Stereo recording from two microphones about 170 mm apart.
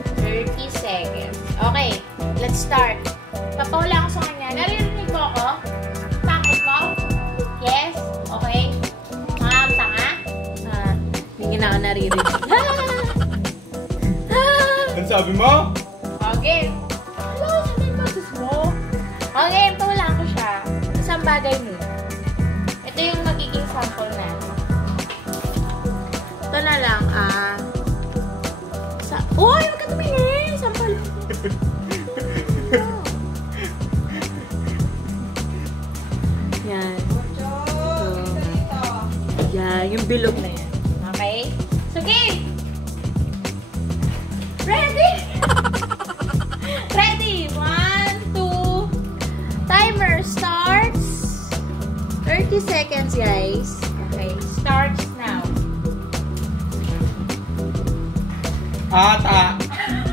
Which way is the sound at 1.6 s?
Centre (ahead or behind).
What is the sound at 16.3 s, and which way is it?
Music, 15° left (ahead or behind).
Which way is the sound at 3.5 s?
5° left (ahead or behind).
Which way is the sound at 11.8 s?
Centre (ahead or behind).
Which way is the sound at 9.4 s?
Centre (ahead or behind).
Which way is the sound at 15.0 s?
20° right (ahead or behind).